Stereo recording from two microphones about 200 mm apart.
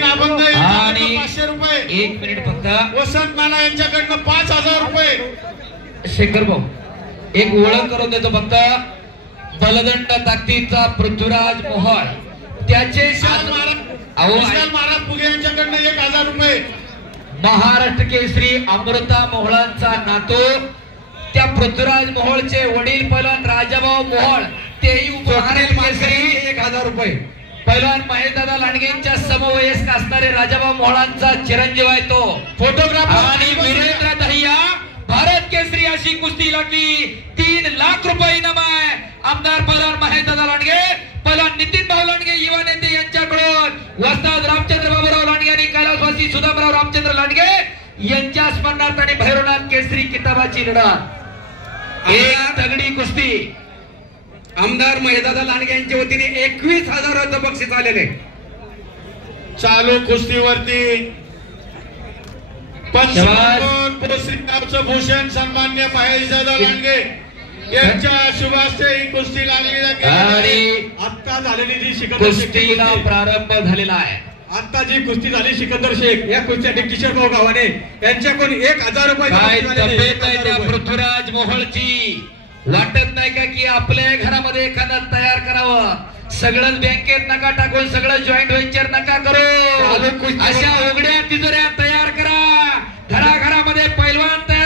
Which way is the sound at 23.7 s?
55° right (ahead or behind).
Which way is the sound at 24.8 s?
55° right (ahead or behind).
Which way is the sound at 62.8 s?
55° right (ahead or behind).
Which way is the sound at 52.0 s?
60° right (ahead or behind).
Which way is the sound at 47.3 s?
55° right (ahead or behind).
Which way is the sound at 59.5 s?
55° right (ahead or behind).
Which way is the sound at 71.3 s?
50° right (ahead or behind).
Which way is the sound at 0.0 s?
60° right (ahead or behind).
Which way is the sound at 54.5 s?
60° right (ahead or behind).